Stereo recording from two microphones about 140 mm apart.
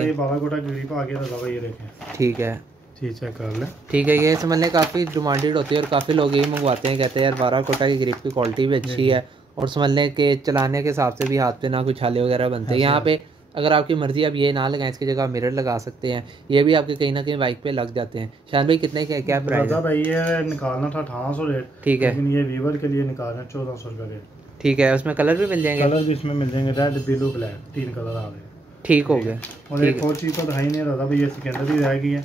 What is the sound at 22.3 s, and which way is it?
Speech, 20° left (ahead or behind).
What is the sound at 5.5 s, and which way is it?
Speech, 35° right (ahead or behind).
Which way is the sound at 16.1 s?
35° right (ahead or behind).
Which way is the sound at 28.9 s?
10° right (ahead or behind).